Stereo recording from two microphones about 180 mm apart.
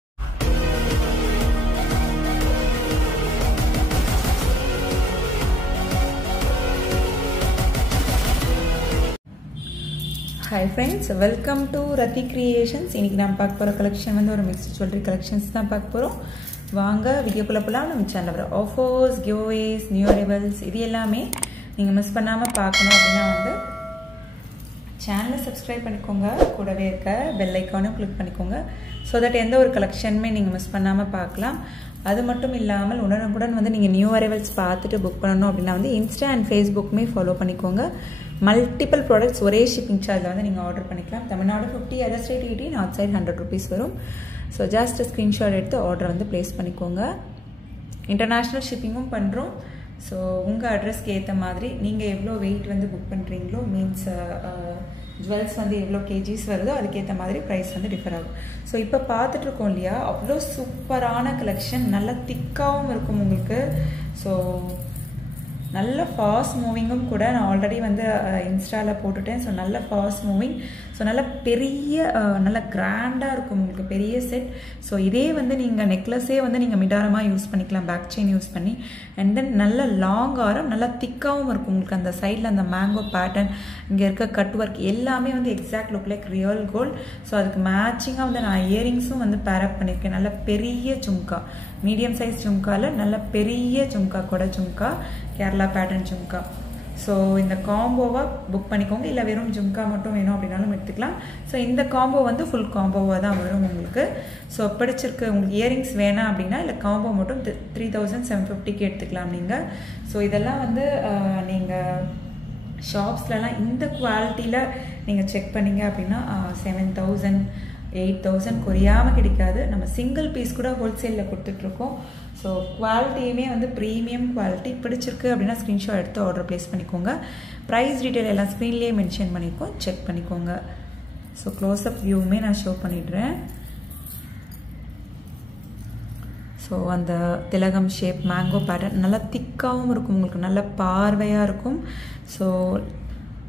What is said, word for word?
Hi friends, welcome to Rathi Creations. இன்னைக்கு நாம பார்க்க போற collection வந்து ஒரு mixed jewelry collections தான் பார்க்க போறோம். வாங்க வீடியோக்குள்ள போலாம். நம்ம சேனல்ல வர offers, giveaways, new arrivals இது எல்லாமே நீங்க மிஸ் பண்ணாம பார்க்கணும் அப்படினா வந்து சேனலை subscribe பண்ணிக்கோங்க. கூடவே இருக்க bell icon-ஐ click பண்ணிக்கோங்க. so that எந்த ஒரு collection-மே நீங்க மிஸ் பண்ணாம பார்க்கலாம். அது மட்டும் இல்லாமல் உடனுக்குடன் வந்து நீங்க new arrivals பார்த்துட்டு book பண்ணனும் அப்படினா வந்து Insta and Facebook-மே follow பண்ணிக்கோங்க. Multiple products ஒரே shipping charge வந்து நீங்க ஆர்டர் பண்ணிக்கலாம். Tamil Nadu fifty, other state eighty, north side one hundred rupees வரும். so just a screenshot எடுத்து ஆர்டர் வந்து place பண்ணிக்கோங்க. international shipping-ம் பண்றோம். so உங்க அட்ரஸ்க்கு ஏத்த மாதிரி நீங்க எவ்வளவு weight வந்து book பண்றீங்களோ means jewels வந்து எவ்வளவு kgs வருதோ அதுக்கு ஏத்த மாதிரி price வந்து டிஃபர் ஆகும். so இப்ப பார்த்துட்டு இருக்கோம் இல்லையா அவ்ளோ சூப்பரான collection நல்ல திக்காவும் இருக்கும் உங்களுக்கு. so நல்ல ஃபாஸ்ட் மூவிங்கும் கூட நான் ஆல்ரெடி வந்து இன்ஸ்டால போட்டுட்டேன். ஸோ நல்ல ஃபாஸ்ட் மூவிங், ஸோ நல்ல பெரிய நல்ல கிராண்டாக இருக்கும் உங்களுக்கு பெரிய செட். ஸோ இதே வந்து நீங்கள் நெக்லஸே வந்து நீங்கள் மிடாரமாக யூஸ் பண்ணிக்கலாம், பேக் செயின் யூஸ் பண்ணி. அண்ட் தென் நல்ல லாங் ஆரம் நல்லா திக்காகவும் இருக்கும் உங்களுக்கு. அந்த சைடில் அந்த மேங்கோ பேட்டர்ன், இங்கே இருக்க கட் ஒர்க் எல்லாமே வந்து exact look like real gold. So அதுக்கு மேட்சிங்காக வந்து நான் இயரிங்ஸும் வந்து பேரப் பண்ணியிருக்கேன். நல்ல பெரிய ஜும்கா, மீடியம் சைஸ் ஜும்காவில் நல்ல பெரிய ஜும்கா கூட ஜும்கா, கேரளா பேட்டர்ன் ஜும்கா. ஸோ இந்த காம்போவாக புக் பண்ணிக்கோங்க. இல்லை வெறும் ஜும்கா மட்டும் வேணும் அப்படின்னாலும் எடுத்துக்கலாம். ஸோ இந்த காம்போ வந்து ஃபுல் காம்போவாக தான் வரும் உங்களுக்கு. ஸோ பிடிச்சிருக்கு உங்களுக்கு இயரிங்ஸ் வேணாம் அப்படின்னா இல்லை காம்போ மட்டும் த்ரீ தௌசண்ட் செவன் ஃபிஃப்டிக்கு எடுத்துக்கலாம் நீங்கள். ஸோ இதெல்லாம் வந்து நீங்கள் ஷாப்ஸ்லலாம் இந்த குவாலிட்டியில் நீங்கள் செக் பண்ணிங்க அப்படின்னா செவன் தௌசண்ட் எயிட் தௌசண்ட் குறையாமல் கிடைக்காது. நம்ம சிங்கிள் பீஸ் கூட ஹோல்சேலில் கொடுத்துட்ருக்கோம். ஸோ குவாலிட்டியுமே வந்து ப்ரீமியம் குவாலிட்டி. பிடிச்சிருக்கு அப்படின்னா ஸ்க்ரீன்ஷாட் எடுத்து ஆர்டர் ப்ளேஸ் பண்ணிக்கோங்க. ப்ரைஸ் டீட்டெயில் எல்லாம் ஸ்க்ரீன்லேயே மென்ஷன் பண்ணியிருக்கோம், செக் பண்ணிக்கோங்க. ஸோ க்ளோஸ்அப் வியூவுமே நான் ஷோ பண்ணிடுறேன். ஸோ அந்த திலகம் ஷேப் மேங்கோ பேட்டர்ன் நல்லா திக்காகவும் இருக்கும் உங்களுக்கு, நல்ல பார்வையாக இருக்கும். ஸோ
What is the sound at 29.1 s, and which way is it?
A woman's voice, centre (ahead or behind).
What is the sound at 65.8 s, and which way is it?
A woman's voice, 5° left (ahead or behind).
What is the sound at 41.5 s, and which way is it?
A woman's voice, 25° left (ahead or behind).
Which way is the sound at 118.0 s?
5° left (ahead or behind).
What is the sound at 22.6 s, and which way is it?
Bell, centre (ahead or behind).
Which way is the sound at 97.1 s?
5° left (ahead or behind).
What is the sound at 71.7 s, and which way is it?
A woman's voice, 10° left (ahead or behind).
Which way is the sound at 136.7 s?
Centre (ahead or behind).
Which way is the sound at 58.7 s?
15° left (ahead or behind).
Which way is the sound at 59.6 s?
Centre (ahead or behind).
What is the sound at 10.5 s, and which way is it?
A woman's voice, 20° left (ahead or behind).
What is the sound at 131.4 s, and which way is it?
A woman's voice, 15° left (ahead or behind).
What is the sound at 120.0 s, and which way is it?
A woman's voice, centre (ahead or behind).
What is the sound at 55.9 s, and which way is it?
A woman's voice, centre (ahead or behind).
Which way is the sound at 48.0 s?
10° left (ahead or behind).